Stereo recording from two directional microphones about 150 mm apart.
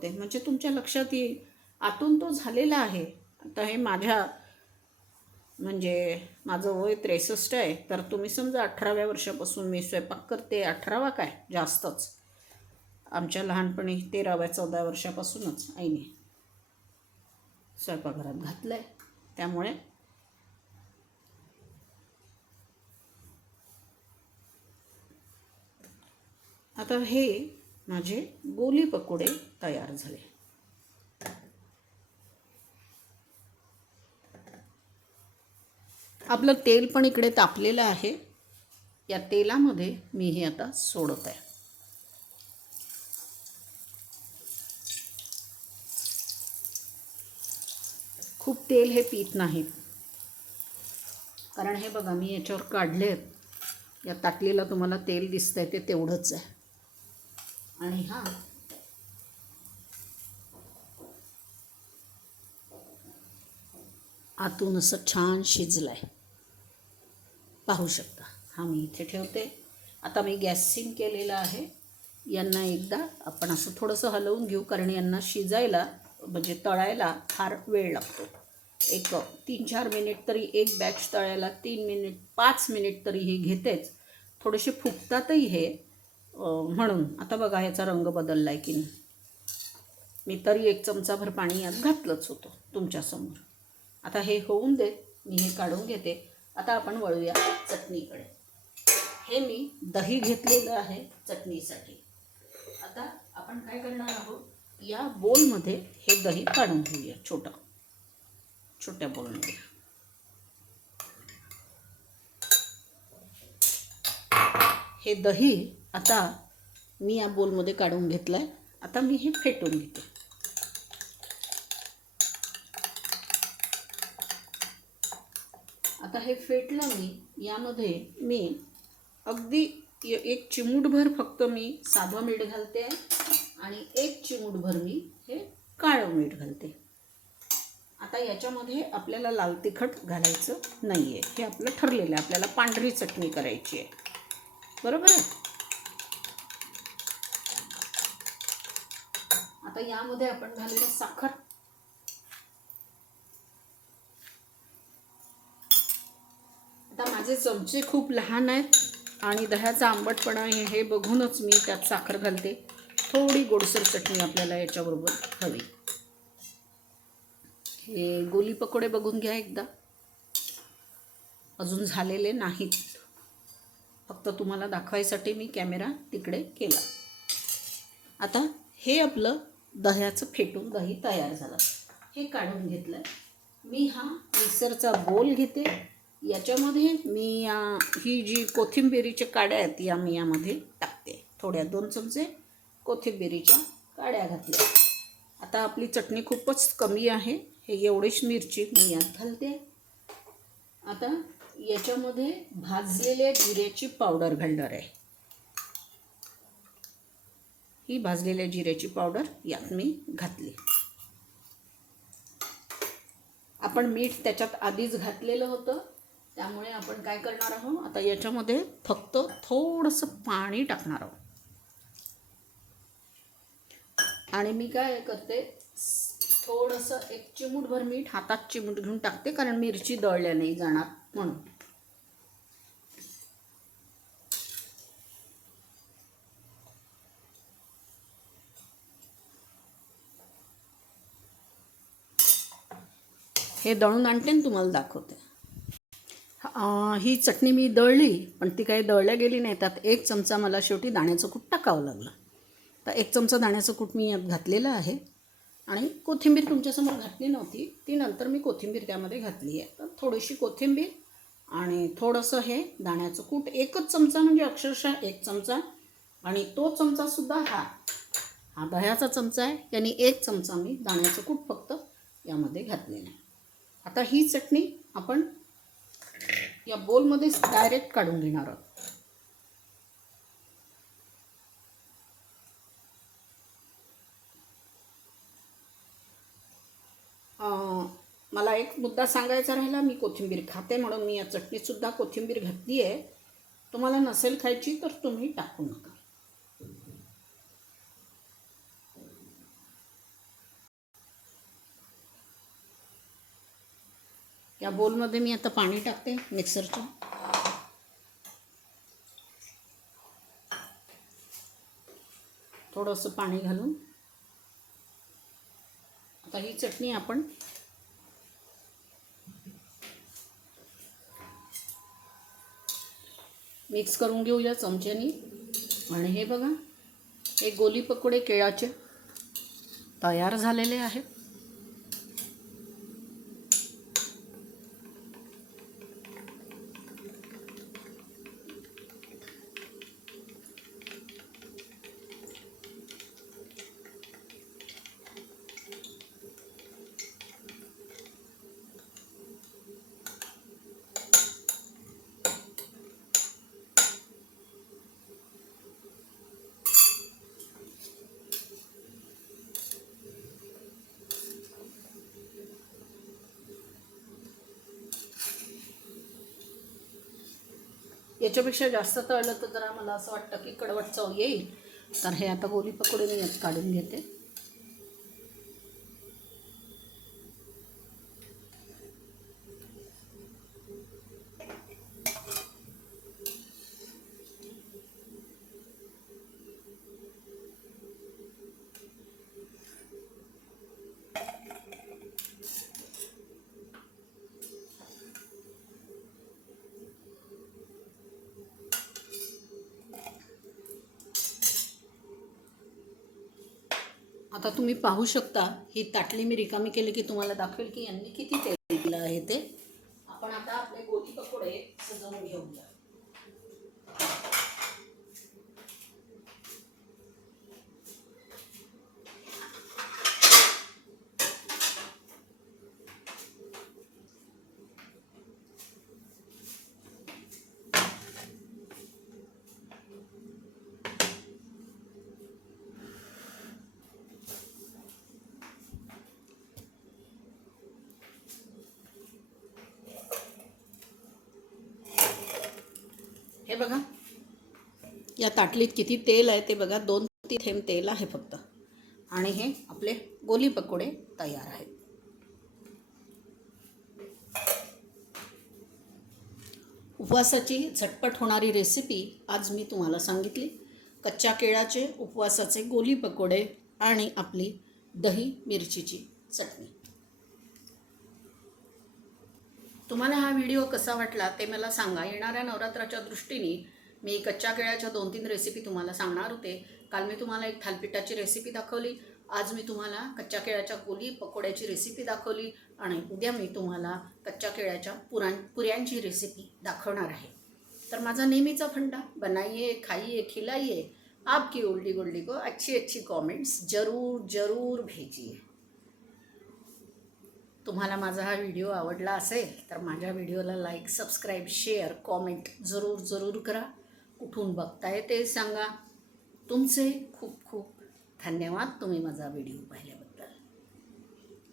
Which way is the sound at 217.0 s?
40° right (ahead or behind).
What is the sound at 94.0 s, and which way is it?
Speech, 5° right (ahead or behind).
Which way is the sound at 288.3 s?
20° right (ahead or behind).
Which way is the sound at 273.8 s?
20° right (ahead or behind).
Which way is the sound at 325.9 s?
35° right (ahead or behind).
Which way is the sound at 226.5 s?
40° right (ahead or behind).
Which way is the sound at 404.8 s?
25° left (ahead or behind).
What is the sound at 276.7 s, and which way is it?
Speech, 30° right (ahead or behind).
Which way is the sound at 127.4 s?
25° right (ahead or behind).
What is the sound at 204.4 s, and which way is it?
Cutlery, 15° right (ahead or behind).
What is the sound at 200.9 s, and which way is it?
Speech, 40° right (ahead or behind).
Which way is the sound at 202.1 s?
40° right (ahead or behind).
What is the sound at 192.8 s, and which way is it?
Speech, 20° right (ahead or behind).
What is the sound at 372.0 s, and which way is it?
Dishes, 5° right (ahead or behind).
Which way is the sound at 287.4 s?
20° right (ahead or behind).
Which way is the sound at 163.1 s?
10° right (ahead or behind).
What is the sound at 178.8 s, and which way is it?
Speech, 45° left (ahead or behind).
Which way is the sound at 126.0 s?
30° right (ahead or behind).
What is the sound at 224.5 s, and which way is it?
A woman's voice, 30° right (ahead or behind).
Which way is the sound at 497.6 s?
Centre (ahead or behind).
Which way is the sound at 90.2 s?
10° right (ahead or behind).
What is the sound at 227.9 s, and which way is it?
A woman's voice, 20° right (ahead or behind).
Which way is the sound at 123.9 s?
10° right (ahead or behind).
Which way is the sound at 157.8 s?
15° right (ahead or behind).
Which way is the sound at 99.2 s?
5° right (ahead or behind).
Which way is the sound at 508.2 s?
5° right (ahead or behind).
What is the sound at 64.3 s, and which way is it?
Speech, 15° left (ahead or behind).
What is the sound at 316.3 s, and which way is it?
Speech, 25° right (ahead or behind).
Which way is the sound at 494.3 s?
15° right (ahead or behind).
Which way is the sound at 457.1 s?
40° left (ahead or behind).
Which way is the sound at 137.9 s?
35° right (ahead or behind).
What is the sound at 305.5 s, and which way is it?
Speech, 45° left (ahead or behind).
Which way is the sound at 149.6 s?
30° right (ahead or behind).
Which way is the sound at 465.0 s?
35° left (ahead or behind).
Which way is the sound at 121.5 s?
10° right (ahead or behind).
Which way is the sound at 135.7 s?
15° right (ahead or behind).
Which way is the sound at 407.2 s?
15° left (ahead or behind).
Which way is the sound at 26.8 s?
15° right (ahead or behind).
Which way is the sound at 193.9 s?
40° right (ahead or behind).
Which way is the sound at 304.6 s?
20° right (ahead or behind).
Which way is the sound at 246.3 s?
10° left (ahead or behind).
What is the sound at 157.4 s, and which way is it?
Cutlery, 30° right (ahead or behind).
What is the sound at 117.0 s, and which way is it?
Speech, 40° left (ahead or behind).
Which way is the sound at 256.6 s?
25° right (ahead or behind).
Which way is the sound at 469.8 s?
10° right (ahead or behind).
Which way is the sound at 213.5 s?
30° right (ahead or behind).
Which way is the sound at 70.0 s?
5° right (ahead or behind).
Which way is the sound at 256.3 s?
10° right (ahead or behind).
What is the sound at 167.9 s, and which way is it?
Speech, 20° right (ahead or behind).